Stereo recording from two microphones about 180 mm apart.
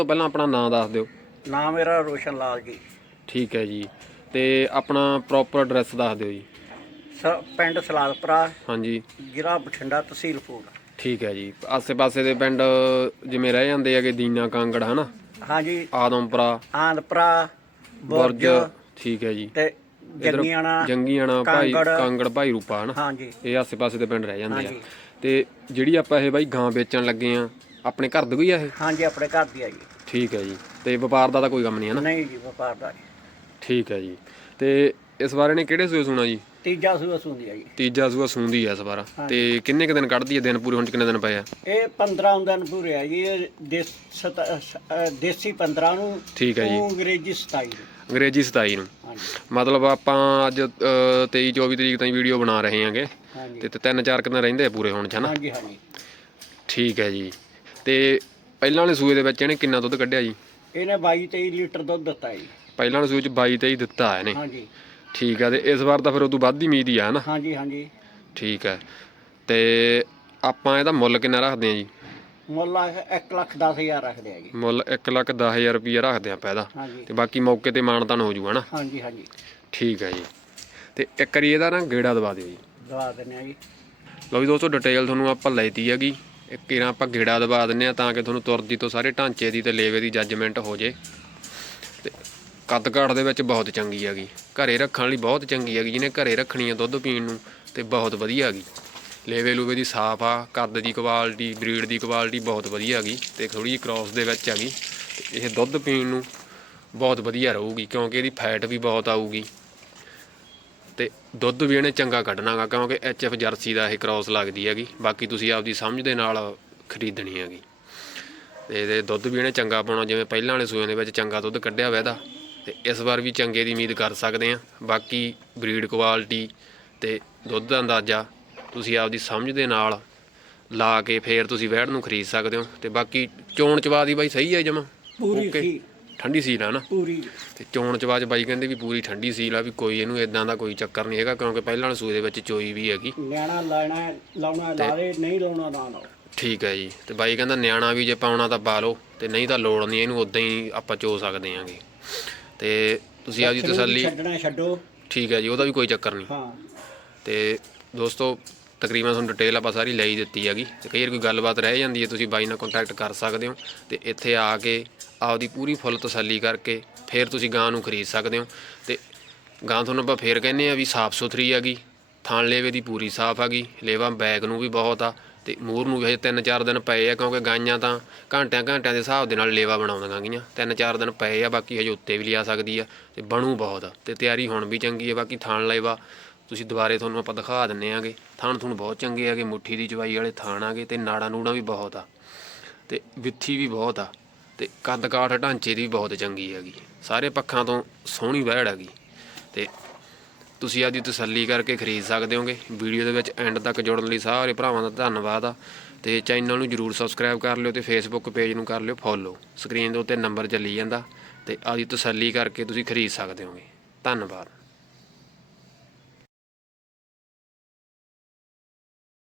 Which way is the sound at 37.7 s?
Centre (ahead or behind).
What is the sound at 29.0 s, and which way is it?
Speech, 10° left (ahead or behind).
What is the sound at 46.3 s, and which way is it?
Speech, 5° left (ahead or behind).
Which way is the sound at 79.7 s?
Centre (ahead or behind).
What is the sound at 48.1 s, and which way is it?
Speech, 5° left (ahead or behind).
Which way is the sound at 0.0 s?
5° left (ahead or behind).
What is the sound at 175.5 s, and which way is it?
Speech, centre (ahead or behind).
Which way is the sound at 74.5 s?
5° left (ahead or behind).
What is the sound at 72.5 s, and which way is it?
A man's voice, 25° left (ahead or behind).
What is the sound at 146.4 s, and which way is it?
Speech, centre (ahead or behind).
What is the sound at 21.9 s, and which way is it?
Speech, 5° left (ahead or behind).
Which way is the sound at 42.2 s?
25° left (ahead or behind).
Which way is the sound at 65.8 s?
5° left (ahead or behind).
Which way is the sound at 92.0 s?
5° left (ahead or behind).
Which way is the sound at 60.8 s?
25° left (ahead or behind).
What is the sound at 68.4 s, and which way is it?
Speech, 5° left (ahead or behind).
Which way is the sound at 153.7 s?
Centre (ahead or behind).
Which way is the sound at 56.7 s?
5° left (ahead or behind).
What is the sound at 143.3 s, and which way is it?
Speech, 30° right (ahead or behind).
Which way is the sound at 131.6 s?
5° right (ahead or behind).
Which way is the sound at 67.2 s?
20° left (ahead or behind).